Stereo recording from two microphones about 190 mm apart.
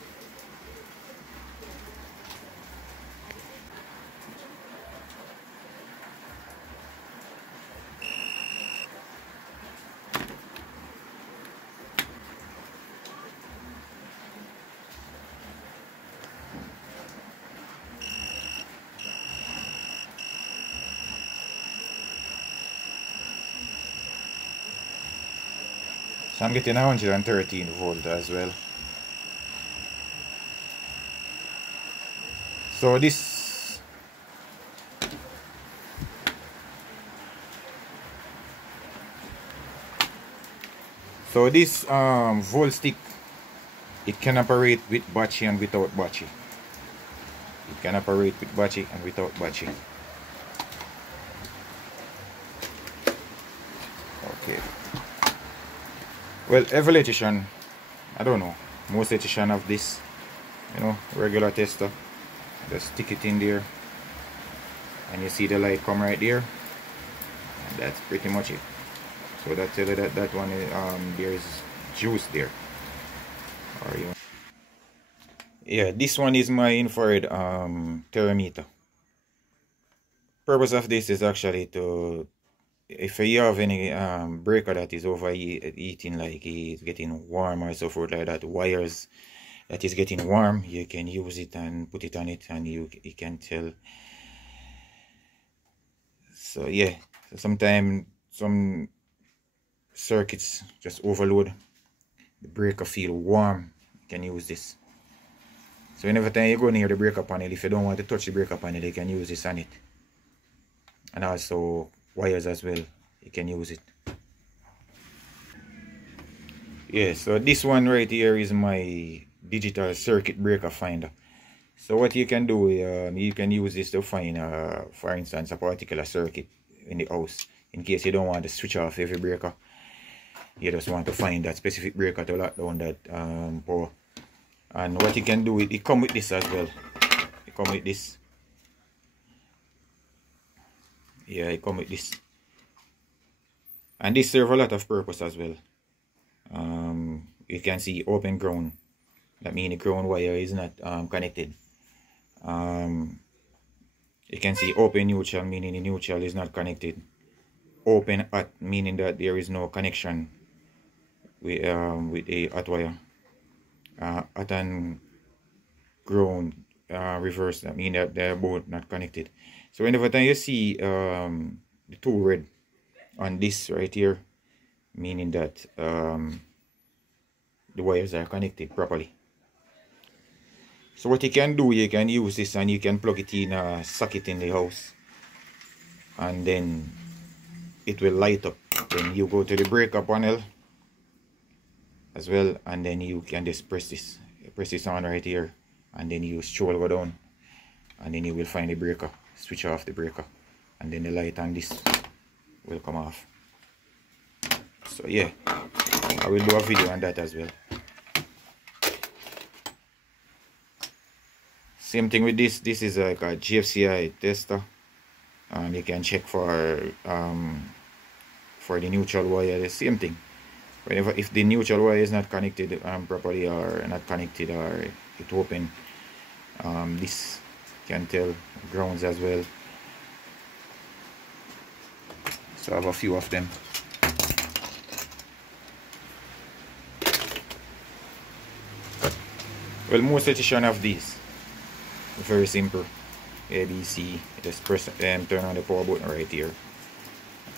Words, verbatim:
So I'm getting one hundred thirteen volt as well. So this so this um, volt stick, it can operate with battery and without battery. It can operate with battery and without battery. Okay. Well, every electrician, I don't know, most electricians have this, you know, regular tester. Just stick it in there, and you see the light come right there, and that's pretty much it. So that tell you that that one is, um, there is juice there. Or you, yeah, this one is my infrared um thermometer. Purpose of this is actually to, if you have any um, breaker that is overheating, like it's getting warm or so forth like that, wires that is getting warm, you can use it and put it on it, and you, you can tell. So yeah, so sometimes some circuits just overload, the breaker feel warm, you can use this. So whenever time you go near the breaker panel, if you don't want to touch the breaker panel, you can use this on it. And also wires as well, you can use it. Yeah, so this one right here is my digital circuit breaker finder. So what you can do, um, you can use this to find, uh, for instance, a particular circuit in the house, in case you don't want to switch off every breaker. You just want to find that specific breaker to lock down that um, power. And what you can do, it, it come with this as well. It come with this. Yeah, it come with this. And this serves a lot of purpose as well. Um, you can see open ground. That means the ground wire is not um, connected. Um, you can see open neutral, meaning the neutral is not connected. Open hot, meaning that there is no connection with um, with a hot wire. Uh, hot and ground uh, reverse, that means that they're both not connected. So whenever time you see um, the two red on this right here, meaning that um, the wires are connected properly. So what you can do, you can use this and you can plug it in a socket in the house, and then it will light up. Then you go to the breaker panel as well, and then you can just press this, press this on right here, and then you stroll go down, and then you will find the breaker. Switch off the breaker, and then the light on this will come off. So yeah, I will do a video on that as well. Same thing with this. This is like a G F C I tester, and you can check for um for the neutral wire. The same thing. Whenever if the neutral wire is not connected um, properly, or not connected, or it open, um, this can tell grounds as well. So I have a few of them. Well, most electricians have these. Very simple. A B C. Just press and um, turn on the power button right here.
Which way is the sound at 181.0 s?
Centre (ahead or behind).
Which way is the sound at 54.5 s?
20° left (ahead or behind).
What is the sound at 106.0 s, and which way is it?
Speech, 5° right (ahead or behind).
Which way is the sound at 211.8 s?
Centre (ahead or behind).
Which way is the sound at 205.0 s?
Centre (ahead or behind).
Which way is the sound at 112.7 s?
5° right (ahead or behind).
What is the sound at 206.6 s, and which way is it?
Speech, centre (ahead or behind).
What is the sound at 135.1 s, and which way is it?
Speech, 5° right (ahead or behind).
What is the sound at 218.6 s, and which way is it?
Speech, centre (ahead or behind).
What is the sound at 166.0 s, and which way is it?
Speech, 5° right (ahead or behind).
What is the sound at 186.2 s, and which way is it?
Speech, 5° right (ahead or behind).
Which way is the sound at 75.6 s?
Centre (ahead or behind).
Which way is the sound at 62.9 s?
10° right (ahead or behind).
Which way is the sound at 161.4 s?
Centre (ahead or behind).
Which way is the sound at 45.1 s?
5° left (ahead or behind).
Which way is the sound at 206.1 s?
5° right (ahead or behind).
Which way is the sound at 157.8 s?
Centre (ahead or behind).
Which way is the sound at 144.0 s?
5° right (ahead or behind).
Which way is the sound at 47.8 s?
Centre (ahead or behind).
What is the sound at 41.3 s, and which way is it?
Speech, 5° left (ahead or behind).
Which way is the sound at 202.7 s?
5° right (ahead or behind).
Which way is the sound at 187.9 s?
5° right (ahead or behind).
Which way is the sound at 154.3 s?
Centre (ahead or behind).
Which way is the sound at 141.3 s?
Centre (ahead or behind).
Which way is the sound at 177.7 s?
Centre (ahead or behind).